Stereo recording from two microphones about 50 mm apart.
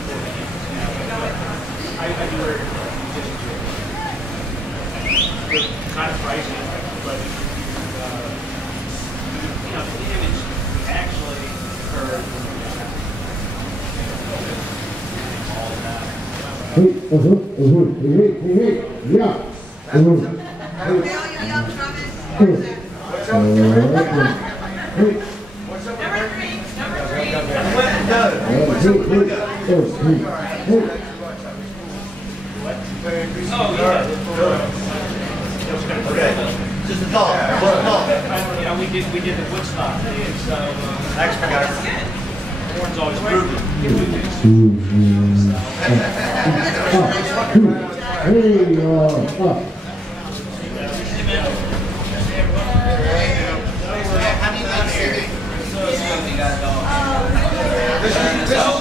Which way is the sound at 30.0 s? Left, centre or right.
Centre.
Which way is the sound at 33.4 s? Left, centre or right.
Centre.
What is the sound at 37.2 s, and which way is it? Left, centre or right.
Speech, centre.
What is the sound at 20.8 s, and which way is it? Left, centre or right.
A man's voice, centre.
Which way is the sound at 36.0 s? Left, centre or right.
Centre.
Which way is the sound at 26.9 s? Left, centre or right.
Centre.